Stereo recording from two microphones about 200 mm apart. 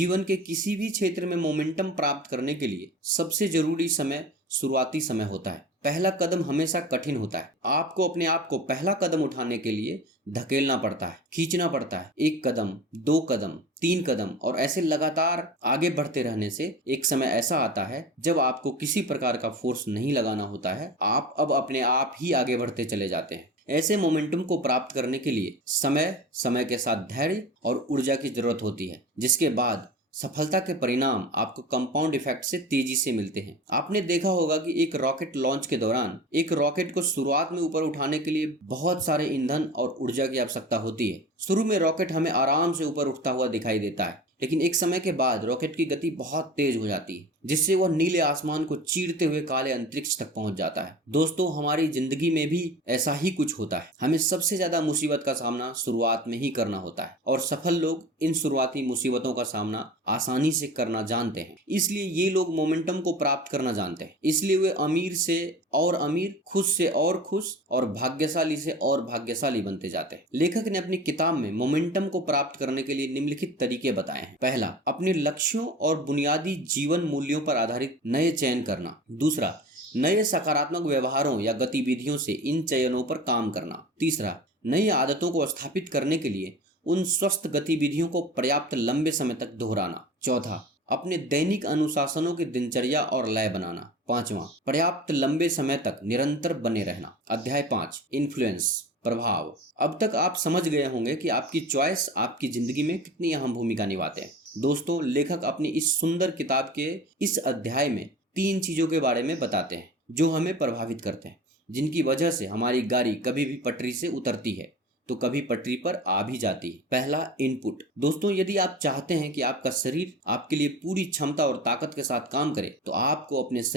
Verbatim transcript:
जीवन के किसी भी क्षेत्र में मोमेंटम प्राप्त करने के लिए सबसे जरूरी समय शुरुआती समय होता है। पहला कदम हमेशा कठिन होता है। आपको अपने आप को पहला कदम उठाने के लिए धकेलना पड़ता है, खींचना पड़ता है। एक कदम, दो कदम, तीन कदम और ऐसे लगातार आगे बढ़ते रहने से एक समय ऐसा आता है जब आपको किसी प्रकार का फोर्स नहीं लगाना होता है। आप अब अपने आप ही आगे बढ़ते चले जाते हैं। ऐसे मोमेंटम को प्राप्त करने के लिए समय समय के साथ धैर्य और ऊर्जा की जरूरत होती है, जिसके बाद सफलता के परिणाम आपको कंपाउंड इफेक्ट से तेजी से मिलते हैं। आपने देखा होगा कि एक रॉकेट लॉन्च के दौरान एक रॉकेट को शुरुआत में ऊपर उठाने के लिए बहुत सारे ईंधन और ऊर्जा की आवश्यकता होती है। शुरू में रॉकेट हमें आराम से ऊपर उठता हुआ दिखाई देता है, लेकिन एक समय के बाद रॉकेट की गति बहुत तेज हो जाती है, जिससे वह नीले आसमान को चीरते हुए काले अंतरिक्ष तक पहुंच जाता है। दोस्तों, हमारी जिंदगी में भी ऐसा ही कुछ होता है। हमें सबसे ज्यादा मुसीबत का सामना शुरुआत में ही करना होता है और सफल लोग इन शुरुआती मुसीबतों का सामना आसानी से करना जानते हैं। इसलिए ये लोग मोमेंटम को प्राप्त करना जानते हैं। इसलिए वे अमीर से और अमीर, खुश से और खुश और भाग्यशाली से और भाग्यशाली बनते जाते हैं। लेखक ने अपनी किताब में मोमेंटम को प्राप्त करने के लिए निम्नलिखित तरीके बताए हैं। पहला, अपने लक्ष्यों और बुनियादी जीवन मूल्यों पर आधारित नए चयन करना। दूसरा, नए सकारात्मक व्यवहारों या गतिविधियों से इन चयनों पर काम करना। तीसरा, नई आदतों को स्थापित करने के लिए उन स्वस्थ गतिविधियों को पर्याप्त लंबे समय तक दोहराना। चौथा, अपने दैनिक अनुशासनों की दिनचर्या और लय बनाना। पांचवा, पर्याप्त लंबे समय तक निरंतर बने रहना। अध्याय पांच, इन्फ्लुएंस, प्रभाव। अब तक आप समझ गए होंगे कि आपकी चॉइस आपकी जिंदगी में कितनी अहम भूमिका निभाते हैं। दोस्तों, लेखक अपनी इस सुंदर किताब के इस अध्याय में तीन चीजों के बारे में बताते हैं जो हमें प्रभावित करते हैं, जिनकी वजह से हमारी गाड़ी कभी भी पटरी से उतरती है तो कभी पटरी पर आ भी जाती है। पहला, इनपुट। दोस्तों, यदि आप चाहते हैं कि आपका शरीर आपके लिए पूरी क्षमता और ताकत के साथ काम करे तो आपको अपने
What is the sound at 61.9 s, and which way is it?
Speech, 45° right (ahead or behind).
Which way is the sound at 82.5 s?
45° right (ahead or behind).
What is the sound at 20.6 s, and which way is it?
Speech, 45° right (ahead or behind).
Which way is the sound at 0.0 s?
45° right (ahead or behind).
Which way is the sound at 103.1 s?
45° right (ahead or behind).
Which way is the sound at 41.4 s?
45° right (ahead or behind).